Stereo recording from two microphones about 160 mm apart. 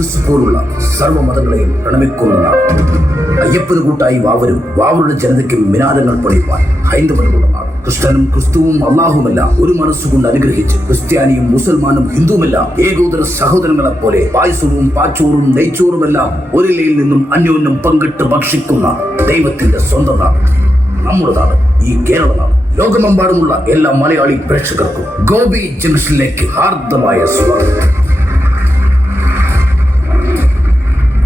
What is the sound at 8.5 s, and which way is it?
Speech, 20° right (ahead or behind).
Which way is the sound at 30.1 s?
15° right (ahead or behind).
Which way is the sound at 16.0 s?
15° right (ahead or behind).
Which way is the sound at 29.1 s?
15° right (ahead or behind).